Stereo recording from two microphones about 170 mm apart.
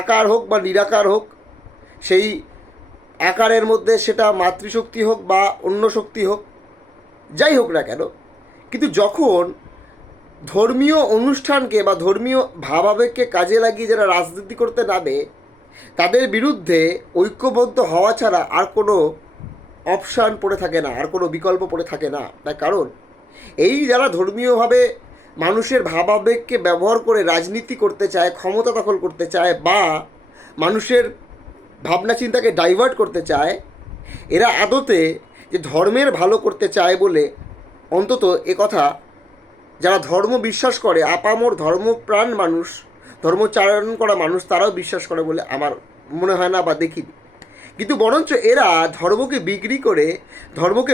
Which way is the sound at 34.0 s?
15° right (ahead or behind).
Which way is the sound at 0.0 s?
10° right (ahead or behind).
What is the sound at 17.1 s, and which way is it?
Speech, 10° right (ahead or behind).